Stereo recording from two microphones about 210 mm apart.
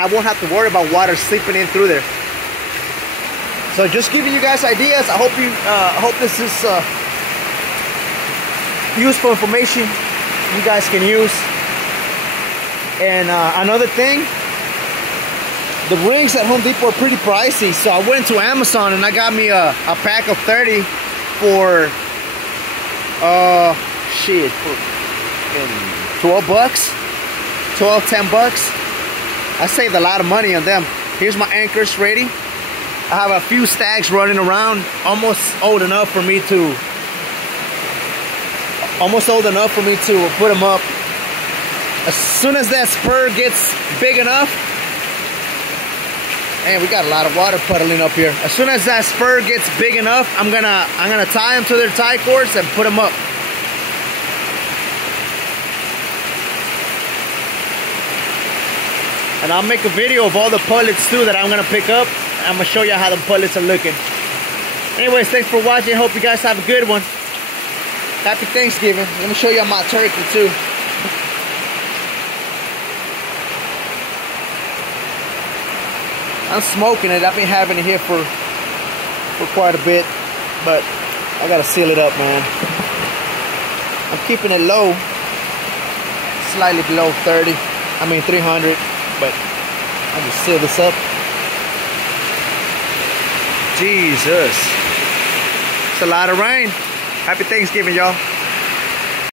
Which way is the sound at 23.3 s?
20° right (ahead or behind).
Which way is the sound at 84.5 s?
35° right (ahead or behind).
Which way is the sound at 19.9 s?
20° right (ahead or behind).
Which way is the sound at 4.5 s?
20° right (ahead or behind).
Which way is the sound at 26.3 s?
20° right (ahead or behind).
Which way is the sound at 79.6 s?
25° right (ahead or behind).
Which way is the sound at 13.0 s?
15° right (ahead or behind).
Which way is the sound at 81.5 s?
35° right (ahead or behind).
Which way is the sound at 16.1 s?
30° right (ahead or behind).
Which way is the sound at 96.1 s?
20° right (ahead or behind).